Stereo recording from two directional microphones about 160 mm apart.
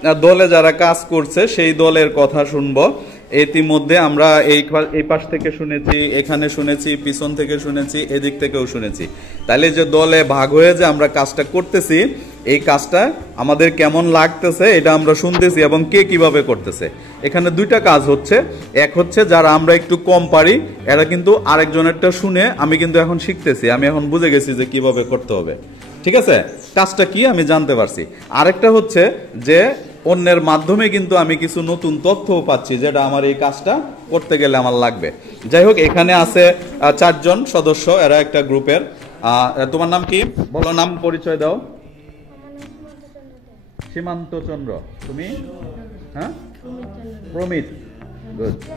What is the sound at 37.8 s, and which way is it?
A man's voice, 50° left (ahead or behind).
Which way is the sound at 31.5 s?
50° left (ahead or behind).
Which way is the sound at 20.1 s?
35° left (ahead or behind).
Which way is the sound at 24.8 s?
45° left (ahead or behind).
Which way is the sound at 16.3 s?
20° left (ahead or behind).